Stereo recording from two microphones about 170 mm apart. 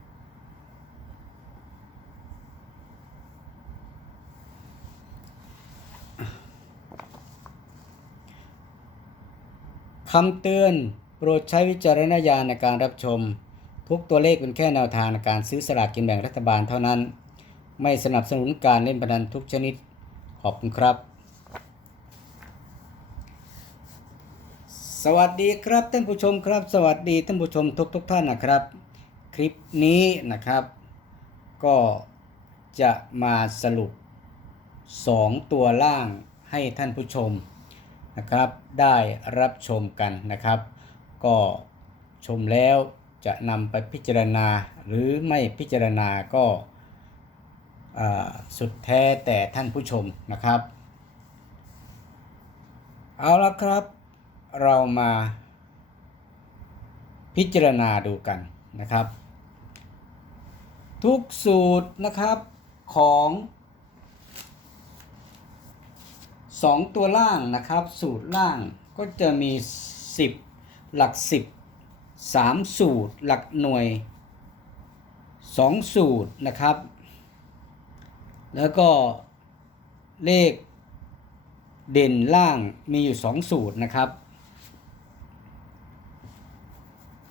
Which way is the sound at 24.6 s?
50° left (ahead or behind).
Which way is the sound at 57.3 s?
35° left (ahead or behind).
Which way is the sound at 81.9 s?
35° left (ahead or behind).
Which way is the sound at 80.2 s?
35° left (ahead or behind).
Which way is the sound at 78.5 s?
35° left (ahead or behind).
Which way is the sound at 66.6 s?
45° left (ahead or behind).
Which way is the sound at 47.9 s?
35° left (ahead or behind).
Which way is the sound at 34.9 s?
35° left (ahead or behind).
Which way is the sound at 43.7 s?
35° left (ahead or behind).